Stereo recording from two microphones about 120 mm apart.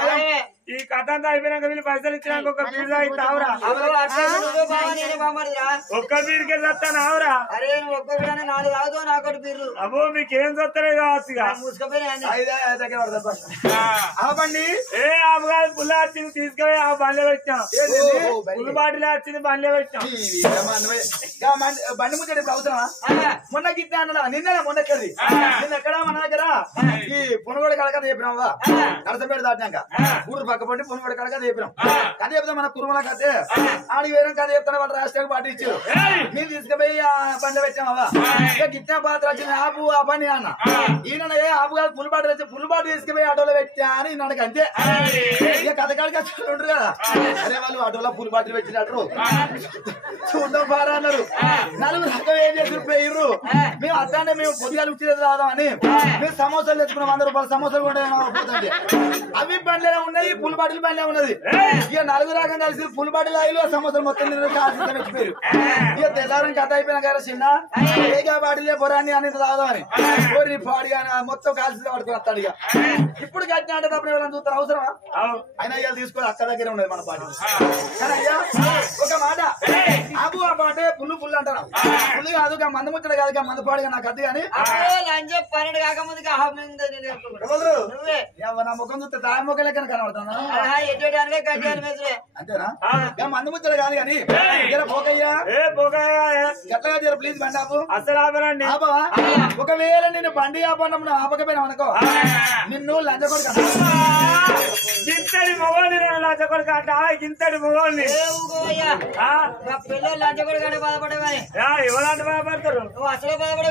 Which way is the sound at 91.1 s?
5° left (ahead or behind).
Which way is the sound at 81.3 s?
30° left (ahead or behind).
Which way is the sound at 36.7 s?
35° left (ahead or behind).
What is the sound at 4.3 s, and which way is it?
Speech, 20° left (ahead or behind).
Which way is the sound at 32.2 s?
35° left (ahead or behind).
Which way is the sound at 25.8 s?
35° left (ahead or behind).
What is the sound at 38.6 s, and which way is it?
A man's voice, 30° left (ahead or behind).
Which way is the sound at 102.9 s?
45° left (ahead or behind).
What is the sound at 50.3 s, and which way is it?
A man's voice, 30° left (ahead or behind).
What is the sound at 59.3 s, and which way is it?
A man's voice, 35° left (ahead or behind).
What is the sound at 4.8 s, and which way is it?
Speech, 10° left (ahead or behind).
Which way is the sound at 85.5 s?
10° left (ahead or behind).